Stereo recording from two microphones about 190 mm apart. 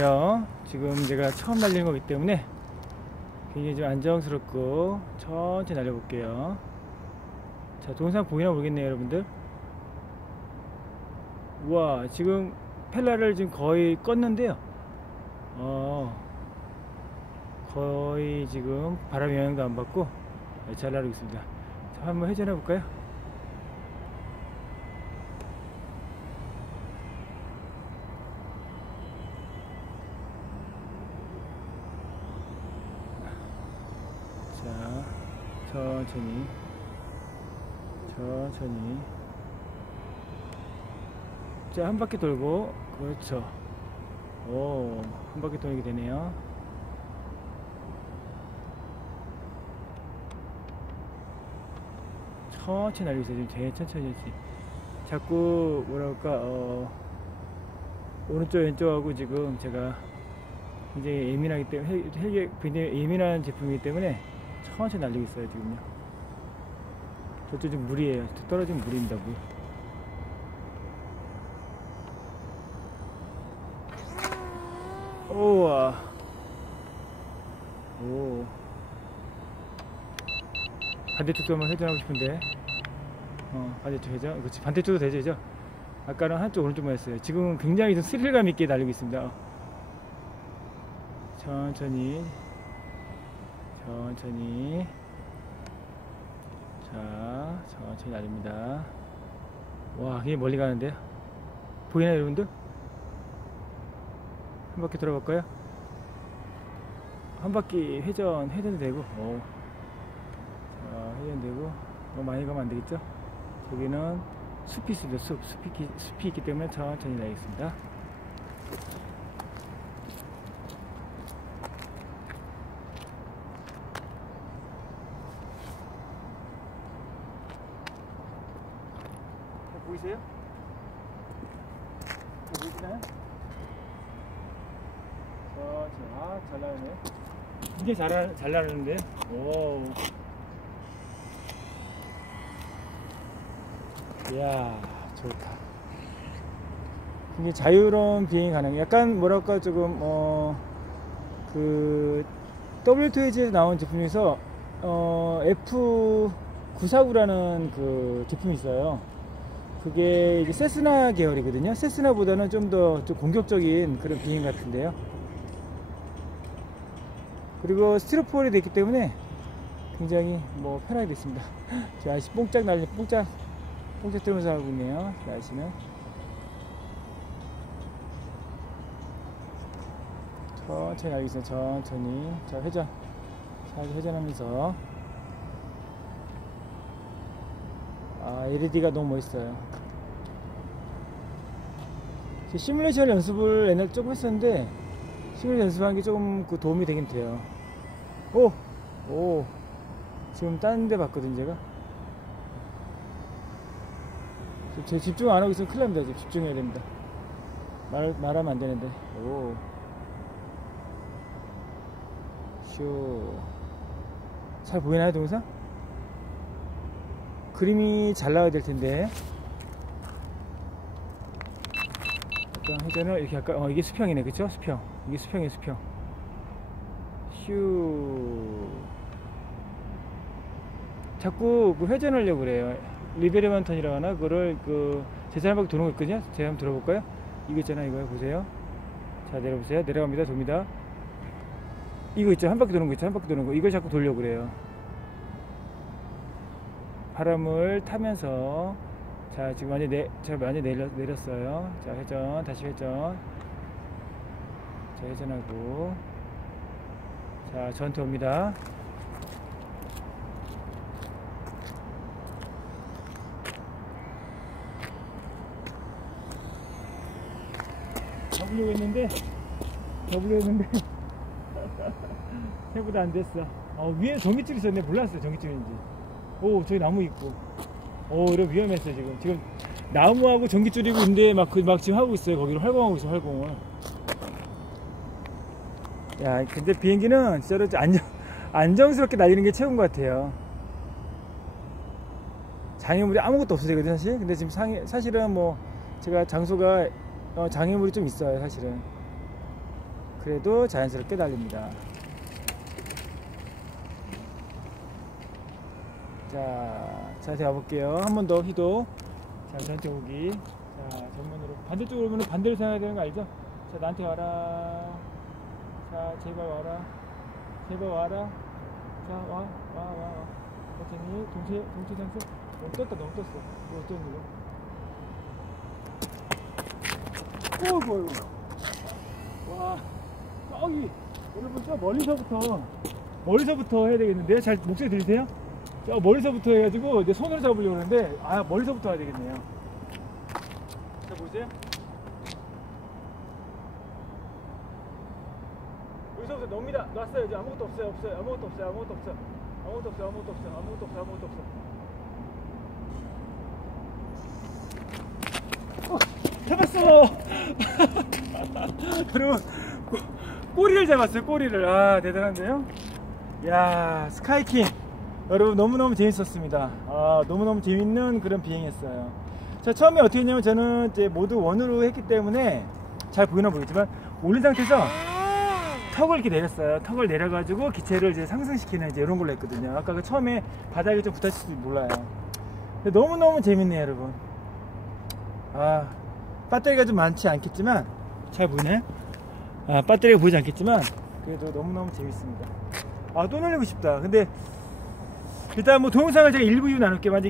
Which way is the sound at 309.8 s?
50° right (ahead or behind).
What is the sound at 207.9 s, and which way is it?
Speech, 20° right (ahead or behind).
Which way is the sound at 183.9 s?
20° right (ahead or behind).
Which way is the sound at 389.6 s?
40° right (ahead or behind).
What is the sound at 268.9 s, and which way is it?
Speech, 40° right (ahead or behind).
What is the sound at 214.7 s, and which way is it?
Speech, 20° right (ahead or behind).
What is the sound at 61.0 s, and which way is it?
Speech, 10° right (ahead or behind).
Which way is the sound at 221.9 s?
10° right (ahead or behind).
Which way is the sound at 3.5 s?
5° right (ahead or behind).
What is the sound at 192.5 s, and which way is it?
Speech, 20° right (ahead or behind).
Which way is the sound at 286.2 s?
15° right (ahead or behind).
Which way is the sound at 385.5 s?
20° right (ahead or behind).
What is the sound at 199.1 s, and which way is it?
Speech, 15° right (ahead or behind).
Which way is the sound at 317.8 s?
30° right (ahead or behind).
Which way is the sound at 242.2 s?
10° right (ahead or behind).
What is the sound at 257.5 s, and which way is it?
Speech, 10° right (ahead or behind).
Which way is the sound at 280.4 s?
40° right (ahead or behind).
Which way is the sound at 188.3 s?
20° right (ahead or behind).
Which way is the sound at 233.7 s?
5° right (ahead or behind).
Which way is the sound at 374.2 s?
10° right (ahead or behind).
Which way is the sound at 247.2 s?
10° right (ahead or behind).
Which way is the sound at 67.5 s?
10° right (ahead or behind).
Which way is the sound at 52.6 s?
10° right (ahead or behind).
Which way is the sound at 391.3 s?
20° right (ahead or behind).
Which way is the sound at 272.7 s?
50° right (ahead or behind).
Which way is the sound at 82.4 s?
5° left (ahead or behind).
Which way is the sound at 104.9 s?
5° right (ahead or behind).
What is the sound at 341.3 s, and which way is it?
Speech, centre (ahead or behind).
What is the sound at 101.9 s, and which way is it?
Speech, 5° right (ahead or behind).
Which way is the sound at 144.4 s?
35° right (ahead or behind).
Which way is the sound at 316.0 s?
30° right (ahead or behind).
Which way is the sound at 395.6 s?
10° right (ahead or behind).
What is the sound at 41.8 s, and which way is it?
Speech, 10° right (ahead or behind).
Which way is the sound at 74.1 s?
15° left (ahead or behind).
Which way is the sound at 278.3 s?
50° right (ahead or behind).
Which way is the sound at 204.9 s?
20° right (ahead or behind).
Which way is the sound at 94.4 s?
10° right (ahead or behind).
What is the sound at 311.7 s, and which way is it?
Speech, 35° right (ahead or behind).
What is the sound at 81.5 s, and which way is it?
Speech, 5° left (ahead or behind).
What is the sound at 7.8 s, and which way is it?
Speech, 5° right (ahead or behind).